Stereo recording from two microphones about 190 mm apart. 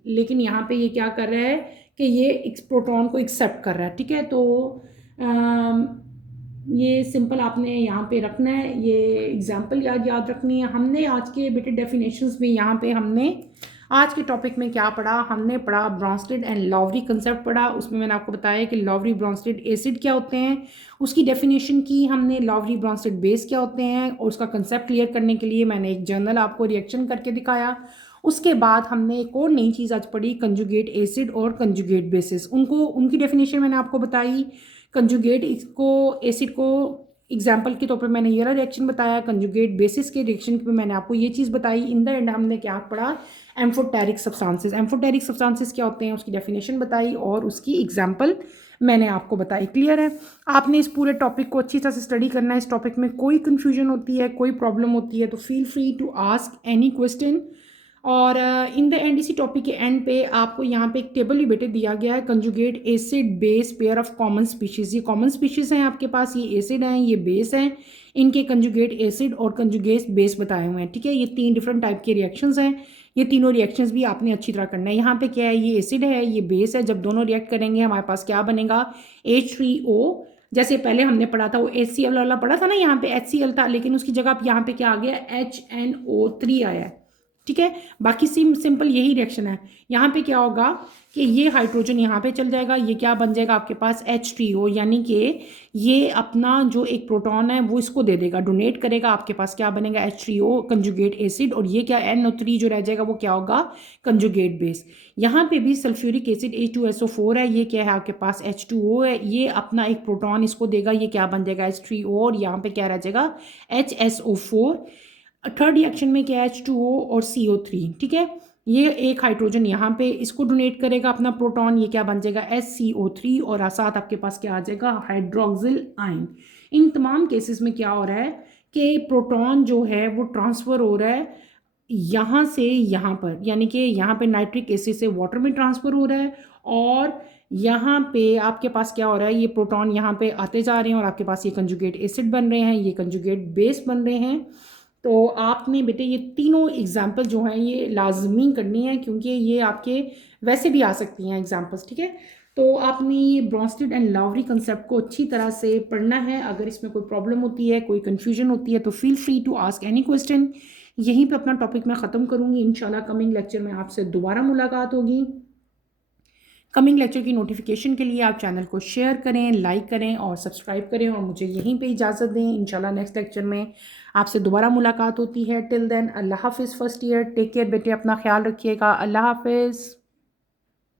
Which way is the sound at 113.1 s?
35° right (ahead or behind).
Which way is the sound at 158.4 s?
30° right (ahead or behind).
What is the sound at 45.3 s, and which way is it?
Speech, 35° right (ahead or behind).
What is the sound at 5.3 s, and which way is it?
A woman's voice, 35° right (ahead or behind).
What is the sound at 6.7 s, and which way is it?
A woman's voice, 75° right (ahead or behind).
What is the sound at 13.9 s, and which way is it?
A woman's voice, 25° right (ahead or behind).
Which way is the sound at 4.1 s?
45° right (ahead or behind).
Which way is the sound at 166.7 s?
40° right (ahead or behind).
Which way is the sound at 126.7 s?
55° right (ahead or behind).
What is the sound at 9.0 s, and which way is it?
Speech, 65° right (ahead or behind).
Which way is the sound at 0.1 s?
50° right (ahead or behind).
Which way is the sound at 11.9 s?
55° right (ahead or behind).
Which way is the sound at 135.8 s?
50° right (ahead or behind).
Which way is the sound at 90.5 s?
40° right (ahead or behind).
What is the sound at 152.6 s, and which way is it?
Speech, 40° right (ahead or behind).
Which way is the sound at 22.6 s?
30° right (ahead or behind).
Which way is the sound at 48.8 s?
20° right (ahead or behind).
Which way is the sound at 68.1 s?
30° right (ahead or behind).